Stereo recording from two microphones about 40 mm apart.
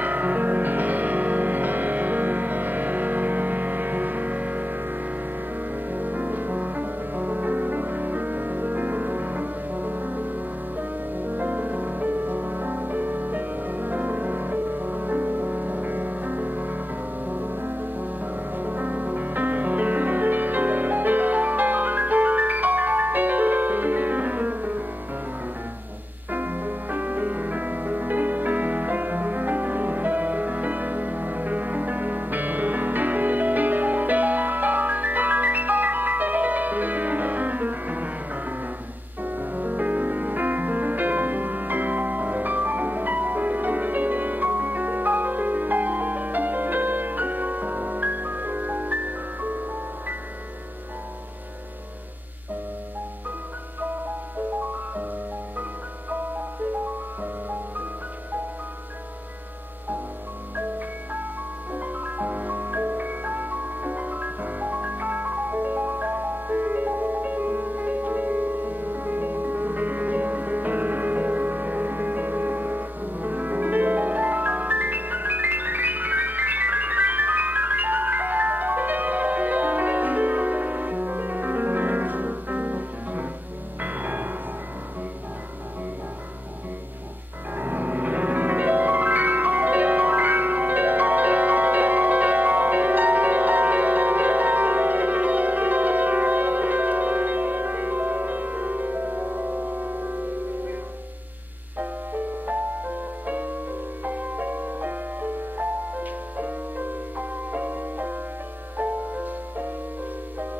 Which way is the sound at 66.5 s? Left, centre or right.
Right.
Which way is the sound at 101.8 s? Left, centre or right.
Right.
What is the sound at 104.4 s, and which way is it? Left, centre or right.
Music, right.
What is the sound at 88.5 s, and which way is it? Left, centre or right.
Music, right.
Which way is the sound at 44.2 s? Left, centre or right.
Right.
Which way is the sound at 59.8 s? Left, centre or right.
Right.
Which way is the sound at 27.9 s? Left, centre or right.
Right.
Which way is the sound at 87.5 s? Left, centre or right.
Right.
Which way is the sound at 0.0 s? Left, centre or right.
Right.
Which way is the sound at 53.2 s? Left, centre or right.
Right.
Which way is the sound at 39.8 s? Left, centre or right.
Right.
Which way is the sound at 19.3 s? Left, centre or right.
Right.